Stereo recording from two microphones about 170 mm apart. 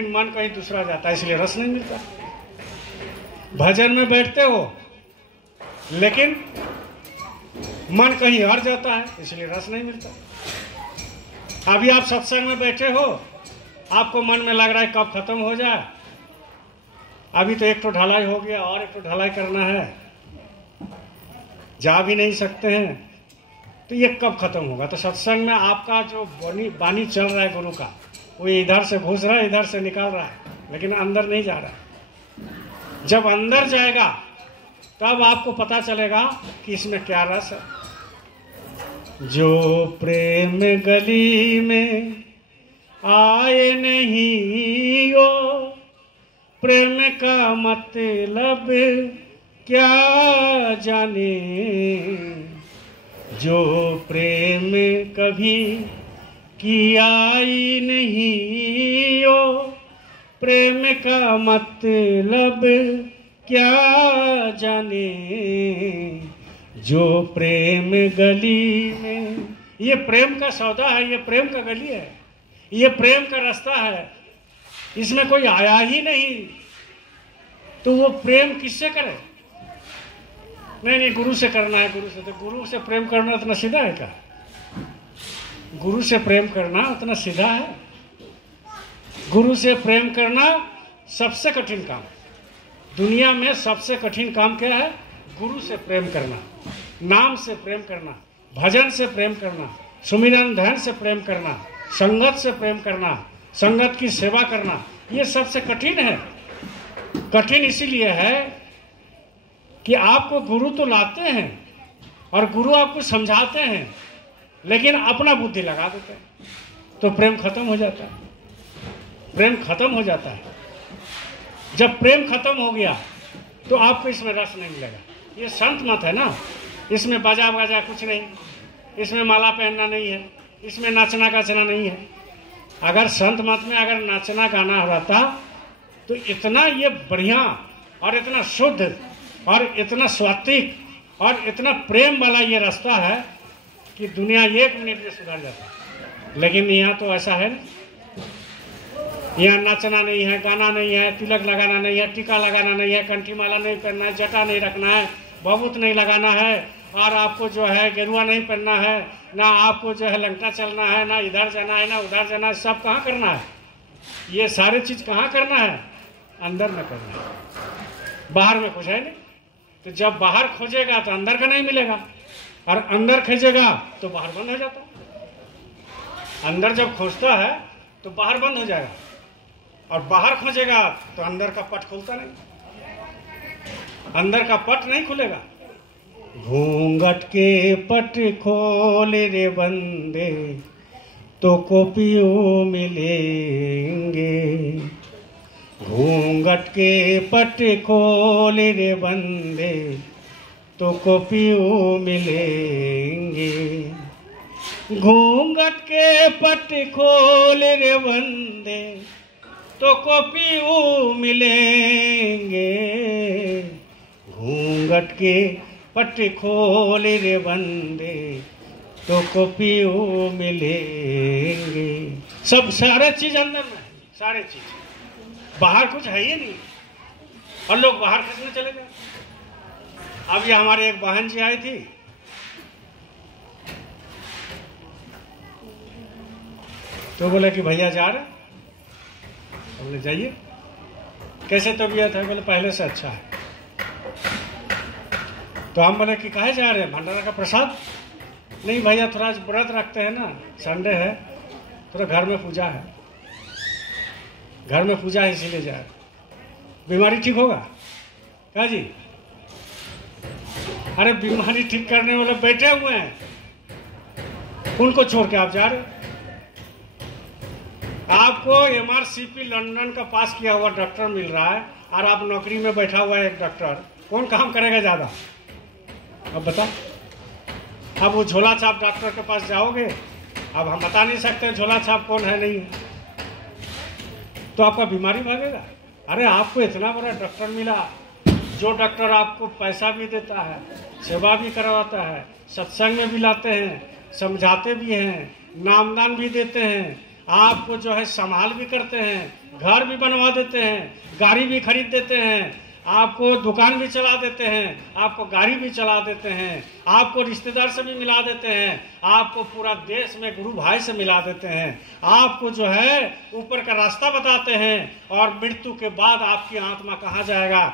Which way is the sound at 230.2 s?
50° left (ahead or behind).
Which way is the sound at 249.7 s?
50° left (ahead or behind).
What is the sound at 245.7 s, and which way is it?
A man's voice, 50° left (ahead or behind).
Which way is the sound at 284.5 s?
50° left (ahead or behind).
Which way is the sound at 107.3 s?
50° left (ahead or behind).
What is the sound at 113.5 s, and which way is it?
Speech, 50° left (ahead or behind).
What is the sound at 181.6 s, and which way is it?
Mantra, 50° left (ahead or behind).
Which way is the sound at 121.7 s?
50° left (ahead or behind).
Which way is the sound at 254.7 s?
50° left (ahead or behind).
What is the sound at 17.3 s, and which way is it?
A man's voice, 50° left (ahead or behind).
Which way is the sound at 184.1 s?
50° left (ahead or behind).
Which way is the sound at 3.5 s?
50° left (ahead or behind).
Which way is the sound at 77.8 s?
50° left (ahead or behind).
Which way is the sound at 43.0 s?
50° left (ahead or behind).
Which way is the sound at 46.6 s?
50° left (ahead or behind).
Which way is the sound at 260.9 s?
50° left (ahead or behind).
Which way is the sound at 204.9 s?
50° left (ahead or behind).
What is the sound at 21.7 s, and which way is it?
A man's voice, 50° left (ahead or behind).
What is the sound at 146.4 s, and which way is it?
Speech, 50° left (ahead or behind).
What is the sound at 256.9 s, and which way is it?
A man's voice, 50° left (ahead or behind).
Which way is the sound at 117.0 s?
50° left (ahead or behind).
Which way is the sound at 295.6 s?
50° left (ahead or behind).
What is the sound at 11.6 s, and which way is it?
A man's voice, 50° left (ahead or behind).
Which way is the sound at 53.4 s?
50° left (ahead or behind).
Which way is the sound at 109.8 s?
50° left (ahead or behind).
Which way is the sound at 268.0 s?
50° left (ahead or behind).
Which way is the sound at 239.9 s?
50° left (ahead or behind).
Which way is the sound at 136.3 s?
50° left (ahead or behind).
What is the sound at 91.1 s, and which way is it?
Speech, 50° left (ahead or behind).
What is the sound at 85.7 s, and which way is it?
A man's voice, 50° left (ahead or behind).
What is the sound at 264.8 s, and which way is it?
A man's voice, 50° left (ahead or behind).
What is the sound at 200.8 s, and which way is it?
Mantra, 50° left (ahead or behind).